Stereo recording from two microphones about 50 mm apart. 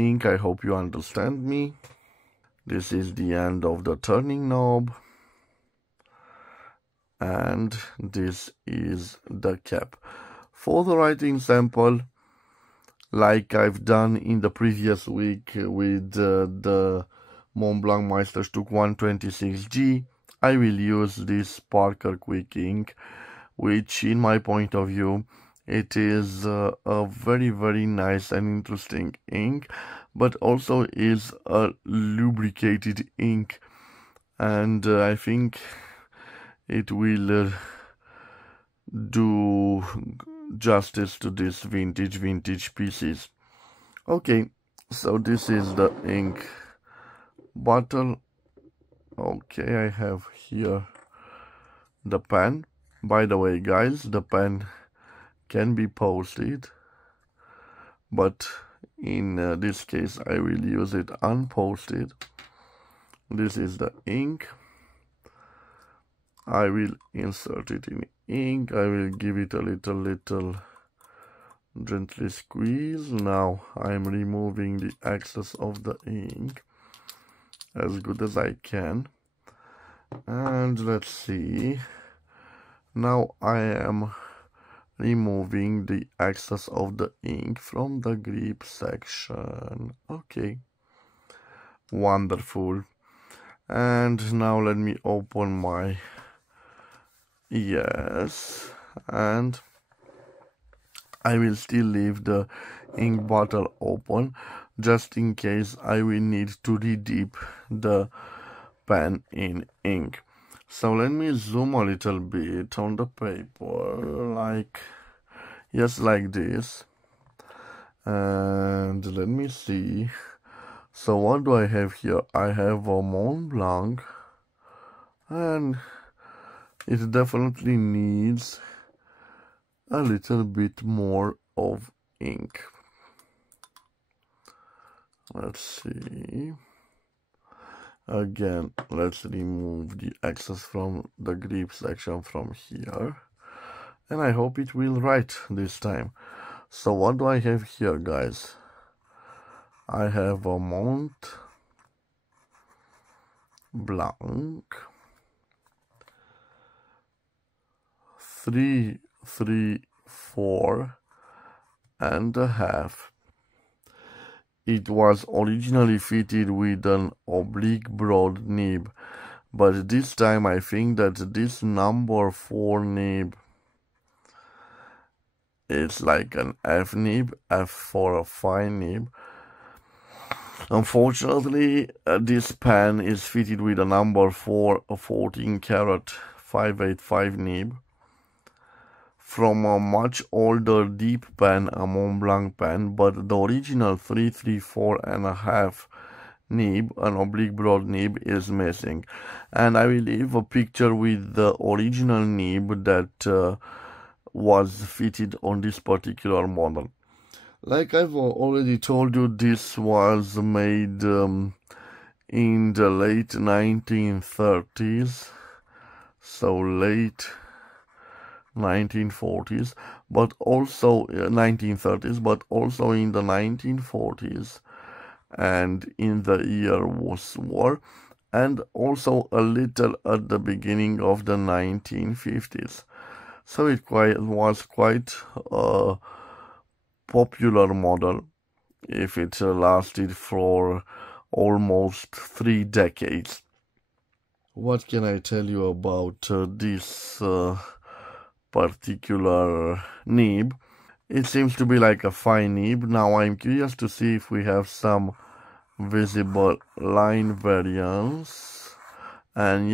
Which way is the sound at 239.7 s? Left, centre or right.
Centre.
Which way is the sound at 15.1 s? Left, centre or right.
Right.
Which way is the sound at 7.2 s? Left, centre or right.
Centre.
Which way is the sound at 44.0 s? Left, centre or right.
Right.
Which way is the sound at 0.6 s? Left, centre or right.
Centre.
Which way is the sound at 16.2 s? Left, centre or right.
Right.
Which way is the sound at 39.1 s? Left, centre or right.
Centre.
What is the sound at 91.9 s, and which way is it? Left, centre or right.
Speech, centre.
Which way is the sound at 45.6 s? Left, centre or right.
Centre.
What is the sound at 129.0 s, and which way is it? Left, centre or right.
Wheeze, right.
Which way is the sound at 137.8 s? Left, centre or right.
Right.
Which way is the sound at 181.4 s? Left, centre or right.
Centre.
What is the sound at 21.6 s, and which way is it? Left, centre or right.
Speech, centre.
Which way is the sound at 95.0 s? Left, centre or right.
Centre.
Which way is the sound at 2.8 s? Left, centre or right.
Left.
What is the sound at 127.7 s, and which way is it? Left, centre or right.
Speech, right.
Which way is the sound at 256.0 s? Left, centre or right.
Centre.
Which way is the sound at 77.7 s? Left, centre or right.
Right.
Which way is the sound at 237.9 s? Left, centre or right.
Left.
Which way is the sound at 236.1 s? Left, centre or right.
Centre.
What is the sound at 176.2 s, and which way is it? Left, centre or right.
Speech, centre.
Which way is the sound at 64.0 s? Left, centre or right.
Right.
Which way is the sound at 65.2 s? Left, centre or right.
Right.